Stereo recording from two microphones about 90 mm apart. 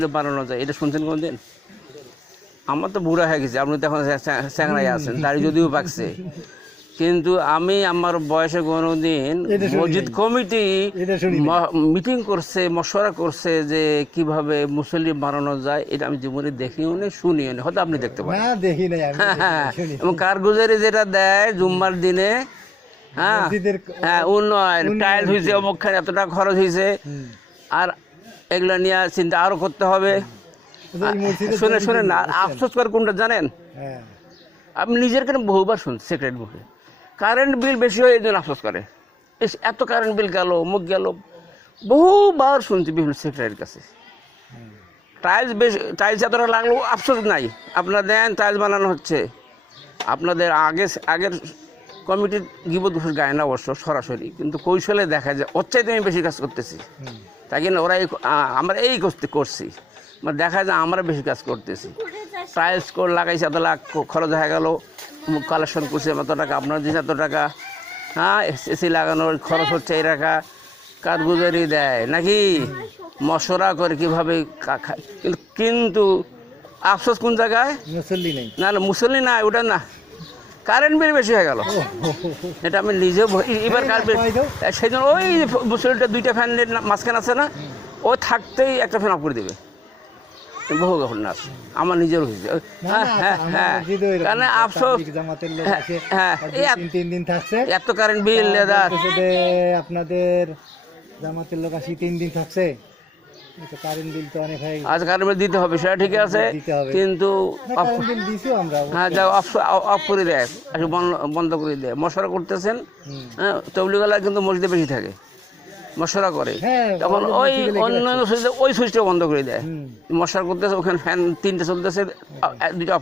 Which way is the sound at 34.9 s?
40° right (ahead or behind).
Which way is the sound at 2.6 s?
15° right (ahead or behind).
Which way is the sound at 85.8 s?
35° right (ahead or behind).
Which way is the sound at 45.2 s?
30° right (ahead or behind).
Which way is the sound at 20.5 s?
30° right (ahead or behind).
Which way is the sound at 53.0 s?
30° right (ahead or behind).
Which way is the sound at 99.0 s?
45° right (ahead or behind).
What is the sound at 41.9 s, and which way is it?
A man's voice, 35° right (ahead or behind).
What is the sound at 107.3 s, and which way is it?
A man's voice, 30° left (ahead or behind).